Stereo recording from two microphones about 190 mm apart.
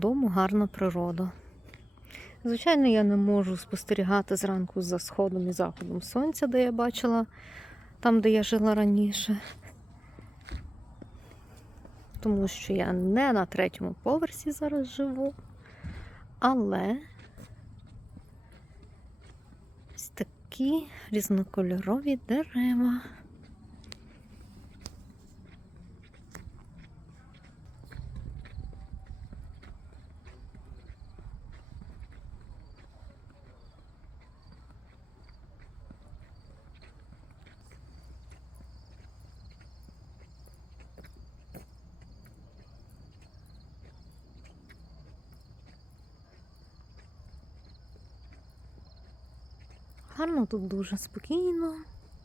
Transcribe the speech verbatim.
дому гарна природа. Звичайно, я не можу спостерігати зранку за сходом і заходом сонця, де я бачила, там, де я жила раніше. Тому що я не на третьому поверсі зараз живу, але ось такі різнокольорові дерева. Гарно тут, дуже спокійно.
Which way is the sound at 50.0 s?
10° right (ahead or behind).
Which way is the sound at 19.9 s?
Centre (ahead or behind).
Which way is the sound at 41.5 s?
55° right (ahead or behind).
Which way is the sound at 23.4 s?
65° right (ahead or behind).